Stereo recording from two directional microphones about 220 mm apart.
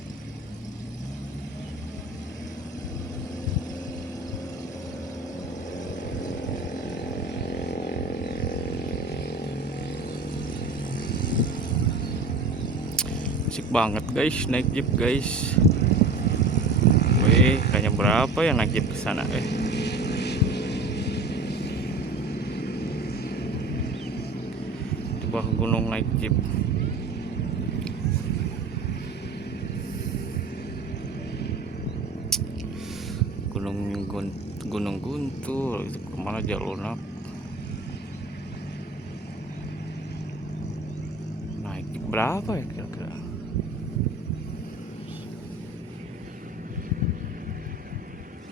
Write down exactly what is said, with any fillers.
Asik banget guys naik jeep guys. Wih, kayaknya berapa yang naik jeep ke sana eh. Di bawah gunung naik jeep. Gunung gun, Gunung Guntur itu kemana jalurnya? Naik jeep berapa ya kira-kira?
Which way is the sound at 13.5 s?
5° left (ahead or behind).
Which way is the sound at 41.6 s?
5° left (ahead or behind).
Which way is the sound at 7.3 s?
45° left (ahead or behind).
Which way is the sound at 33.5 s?
Centre (ahead or behind).